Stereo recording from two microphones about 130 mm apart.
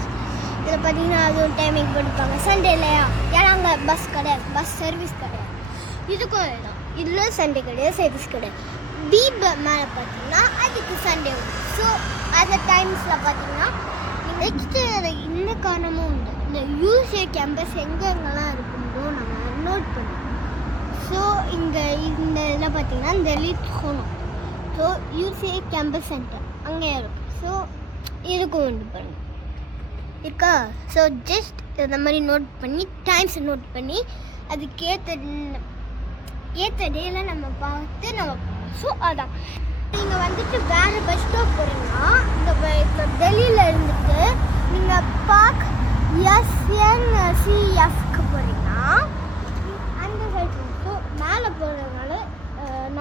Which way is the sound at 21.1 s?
30° right (ahead or behind).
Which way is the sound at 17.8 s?
30° right (ahead or behind).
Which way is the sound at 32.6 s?
65° right (ahead or behind).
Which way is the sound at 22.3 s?
50° right (ahead or behind).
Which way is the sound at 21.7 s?
45° right (ahead or behind).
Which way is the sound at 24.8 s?
25° right (ahead or behind).